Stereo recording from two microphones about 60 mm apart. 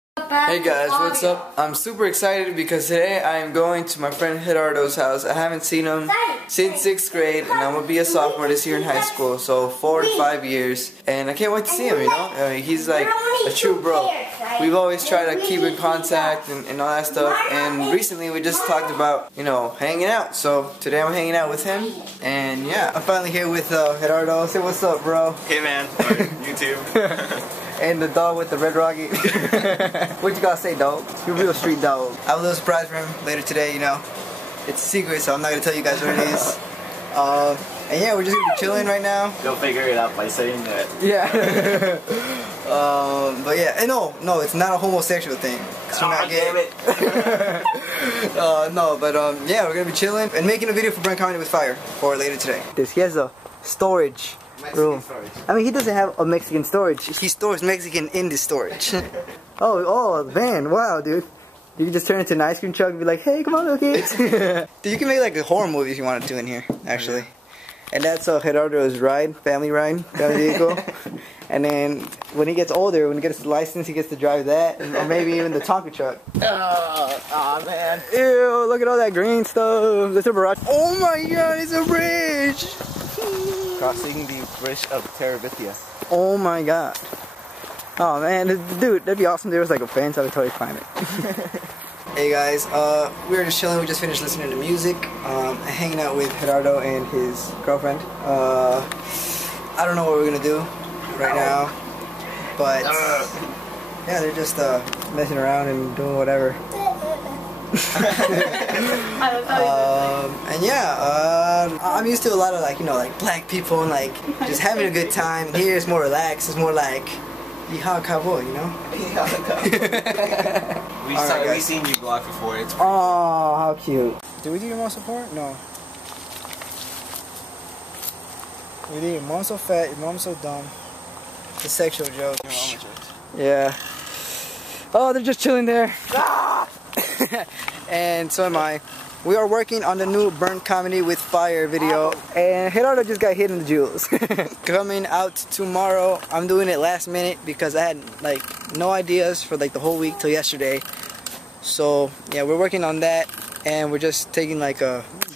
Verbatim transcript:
Hey guys, what's up? I'm super excited because today I am going to my friend Gerardo's house. I haven't seen him since sixth grade, and I'm going to be a sophomore this year in high school, so four to five years. And I can't wait to see him, you know? I mean, he's like a true bro. We've always tried to keep in contact and, and all that stuff, and recently we just talked about, you know, hanging out. So today I'm hanging out with him, and yeah, I'm finally here with uh, Gerardo. Say what's up, bro. Hey man, YouTube. And the dog with the red rocket. What you gotta say, dog? You're a real street dog. I have a little surprise for him later today, you know. It's a secret, so I'm not gonna tell you guys what it is. Uh, and yeah, we're just gonna be chilling right now. You'll figure it out by saying that. Yeah. um, but yeah, and no, no, it's not a homosexual thing. Cause we're not gay. uh, no, but um, yeah, we're gonna be chilling and making a video for Brent Comedy with Fire for later today. This he has a storage. Mexican storage. I mean, he doesn't have a Mexican storage. He stores Mexican in the storage. oh, oh, man, wow, dude. You can just turn into an ice cream truck and be like, hey, come on, little kids. Dude, you can make like a horror movie if you wanted to in here, actually. And that's uh, Gerardo's ride, family ride, family vehicle. And then when he gets older, when he gets his license, he gets to drive that, or maybe even the Tonka truck. Oh, oh man. Ew, look at all that green stuff. There's a barrage. Oh my god, it's a bridge. Crossing the bridge of Terabithia. Oh my god. Oh man, dude, that'd be awesome if there was like a fence. I would totally climb it. Hey guys, uh, we were just chilling. We just finished listening to music, um, hanging out with Gerardo and his girlfriend. Uh, I don't know what we're gonna do right now, but yeah, they're just uh, messing around and doing whatever. um, and yeah, uh, I'm used to a lot of like, you know, like black people and like just having a good time. Here it's more relaxed. It's more like yeehaw cowboy, you know? Yeehaw cowboy. we saw, right, we've seen you block before. It's oh, how cute. Do we need more support? No. We need your mom's so fat, your mom's so dumb. It's a sexual joke. Yeah. Oh, they're just chilling there. Ah! And so am I. We are working on the new Brent Comedy with Fire video, and Gerardo just got hit in the jewels. Coming out tomorrow. I'm doing it last minute because I had like no ideas for like the whole week till yesterday. So yeah, we're working on that, and we're just taking like a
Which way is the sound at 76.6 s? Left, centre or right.
Right.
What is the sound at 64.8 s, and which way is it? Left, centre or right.
Speech, centre.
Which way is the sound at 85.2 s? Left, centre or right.
Right.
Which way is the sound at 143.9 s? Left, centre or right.
Centre.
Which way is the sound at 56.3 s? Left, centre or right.
Left.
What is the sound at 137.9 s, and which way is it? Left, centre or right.
Speech, centre.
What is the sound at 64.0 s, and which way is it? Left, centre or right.
Speech, centre.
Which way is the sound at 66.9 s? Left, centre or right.
Centre.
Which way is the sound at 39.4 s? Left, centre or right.
Centre.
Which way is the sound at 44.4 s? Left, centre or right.
Centre.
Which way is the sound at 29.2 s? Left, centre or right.
Centre.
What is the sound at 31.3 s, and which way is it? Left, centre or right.
Speech, centre.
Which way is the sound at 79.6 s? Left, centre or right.
Left.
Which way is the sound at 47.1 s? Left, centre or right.
Centre.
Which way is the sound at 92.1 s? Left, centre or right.
Centre.